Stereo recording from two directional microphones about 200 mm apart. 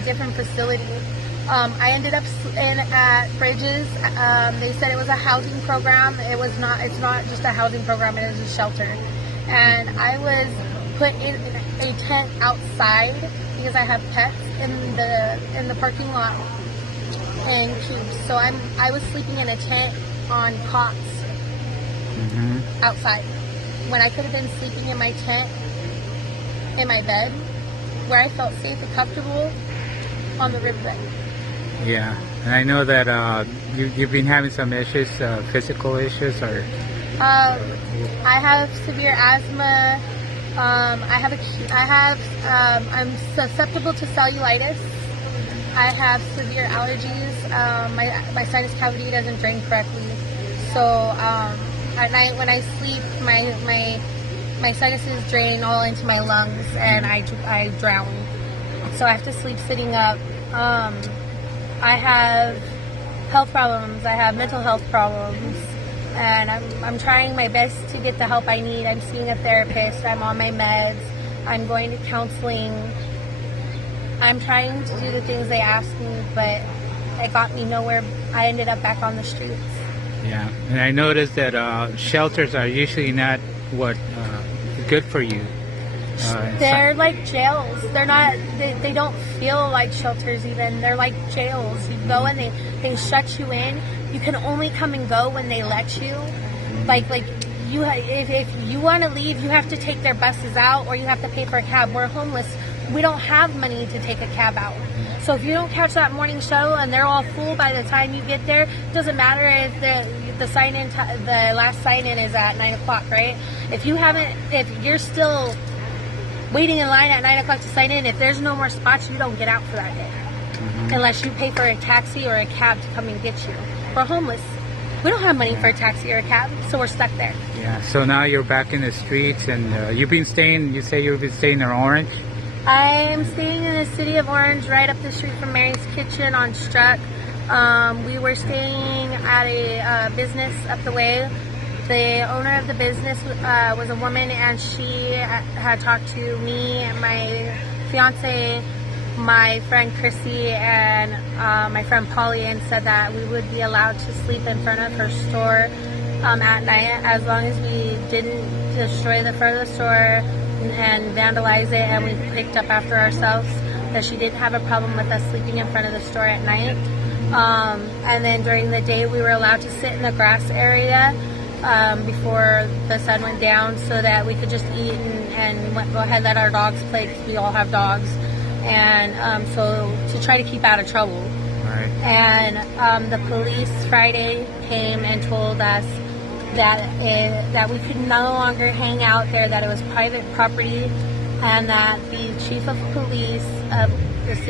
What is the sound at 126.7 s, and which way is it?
A woman's voice, 15° right (ahead or behind).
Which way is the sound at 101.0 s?
20° right (ahead or behind).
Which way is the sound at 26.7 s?
20° right (ahead or behind).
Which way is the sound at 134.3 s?
15° right (ahead or behind).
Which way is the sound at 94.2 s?
15° right (ahead or behind).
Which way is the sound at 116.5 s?
15° right (ahead or behind).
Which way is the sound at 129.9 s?
15° right (ahead or behind).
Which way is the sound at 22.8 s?
25° right (ahead or behind).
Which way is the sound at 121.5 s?
20° right (ahead or behind).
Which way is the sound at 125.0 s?
15° right (ahead or behind).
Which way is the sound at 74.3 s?
15° right (ahead or behind).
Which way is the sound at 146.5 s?
60° right (ahead or behind).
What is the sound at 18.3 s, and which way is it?
Speech, 20° right (ahead or behind).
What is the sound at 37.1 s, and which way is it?
Speech, 20° right (ahead or behind).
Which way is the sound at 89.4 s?
15° right (ahead or behind).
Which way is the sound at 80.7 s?
5° right (ahead or behind).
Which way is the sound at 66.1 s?
15° right (ahead or behind).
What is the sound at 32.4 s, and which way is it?
Speech, 15° left (ahead or behind).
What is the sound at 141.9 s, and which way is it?
Speech, 10° right (ahead or behind).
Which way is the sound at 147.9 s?
10° right (ahead or behind).